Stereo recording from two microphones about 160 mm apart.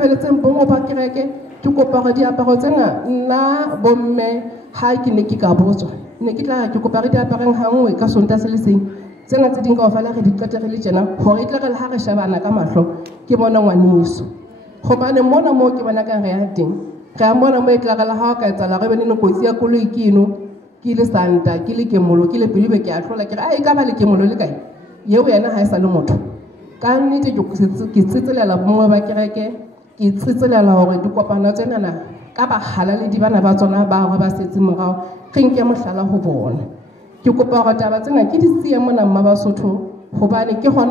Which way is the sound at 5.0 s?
20° right (ahead or behind).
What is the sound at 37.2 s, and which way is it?
A man's voice, 45° right (ahead or behind).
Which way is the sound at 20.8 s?
40° right (ahead or behind).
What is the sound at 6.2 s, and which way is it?
A man's voice, 40° right (ahead or behind).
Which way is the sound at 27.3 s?
40° right (ahead or behind).